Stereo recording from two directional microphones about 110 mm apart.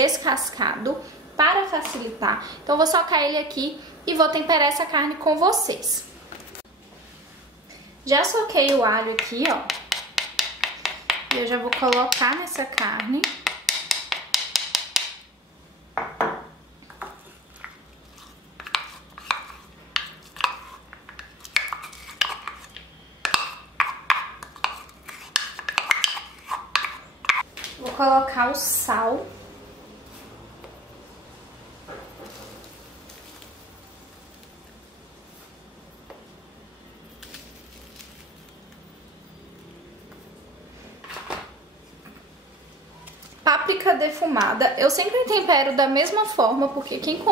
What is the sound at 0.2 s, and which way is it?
A woman's voice, 40° right (ahead or behind).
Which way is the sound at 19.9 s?
Centre (ahead or behind).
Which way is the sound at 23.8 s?
Centre (ahead or behind).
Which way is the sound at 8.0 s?
30° right (ahead or behind).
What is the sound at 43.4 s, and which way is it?
A woman's voice, 30° right (ahead or behind).